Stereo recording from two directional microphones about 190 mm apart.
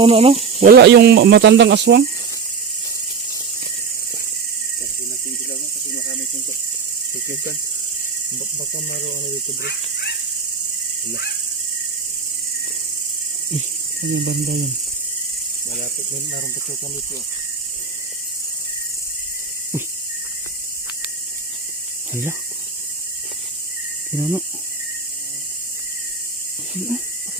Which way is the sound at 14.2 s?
55° right (ahead or behind).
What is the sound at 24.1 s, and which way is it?
Speech, 15° right (ahead or behind).